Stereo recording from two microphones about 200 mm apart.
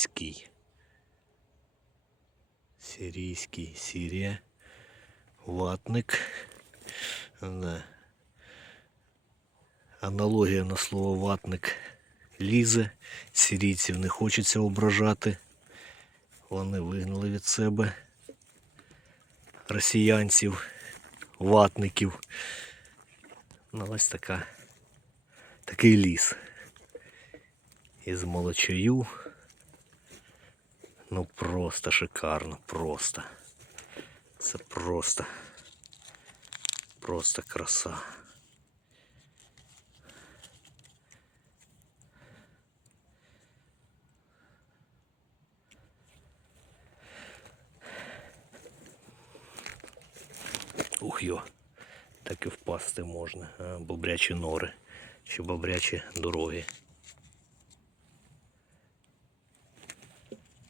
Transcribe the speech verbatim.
сирійський. Сирійський, Сирія, ватник. Да. Аналогія на слово ватник лізе. Сирійців не хочеться ображати. Вони вигнали від себе росіянців, ватників. Ну, ось така, такий ліс. Із молочаю. Ну просто шикарно, просто. Це просто, просто краса. Ух йо, так і впасти можна, а, бобрячі нори, чи бобрячі дороги.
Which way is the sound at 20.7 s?
60° right (ahead or behind).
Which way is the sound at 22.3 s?
Centre (ahead or behind).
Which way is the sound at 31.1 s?
10° left (ahead or behind).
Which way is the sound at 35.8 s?
20° left (ahead or behind).